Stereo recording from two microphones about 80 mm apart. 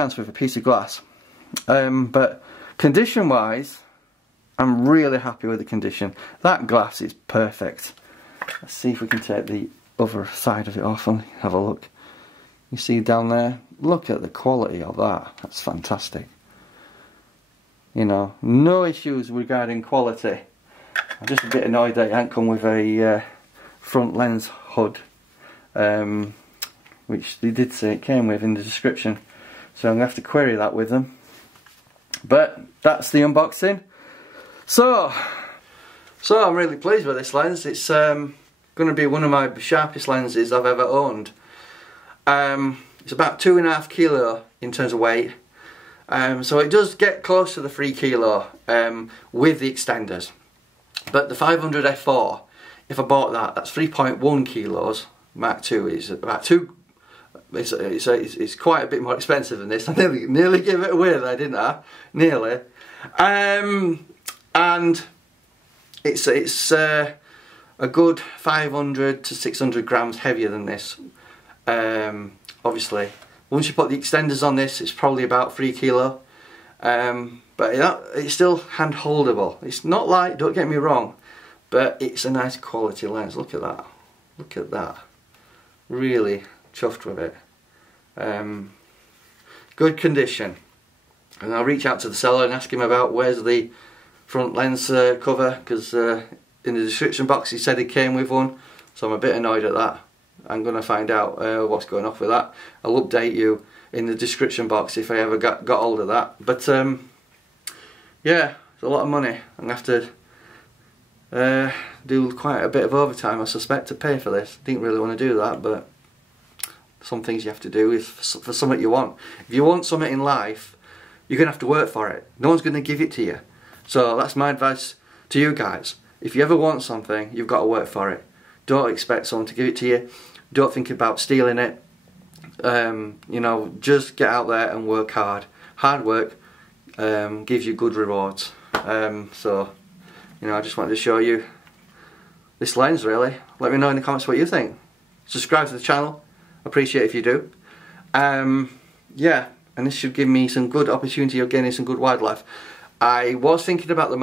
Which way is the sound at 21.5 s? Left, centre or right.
Left.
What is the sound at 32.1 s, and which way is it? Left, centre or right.
Speech, left.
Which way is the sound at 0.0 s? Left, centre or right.
Left.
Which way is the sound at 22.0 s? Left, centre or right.
Left.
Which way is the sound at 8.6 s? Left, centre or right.
Left.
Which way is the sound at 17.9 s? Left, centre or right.
Left.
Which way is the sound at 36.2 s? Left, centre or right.
Centre.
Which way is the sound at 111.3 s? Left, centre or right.
Centre.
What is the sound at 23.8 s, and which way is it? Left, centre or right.
Speech, left.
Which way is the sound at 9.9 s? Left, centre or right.
Left.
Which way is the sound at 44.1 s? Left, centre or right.
Centre.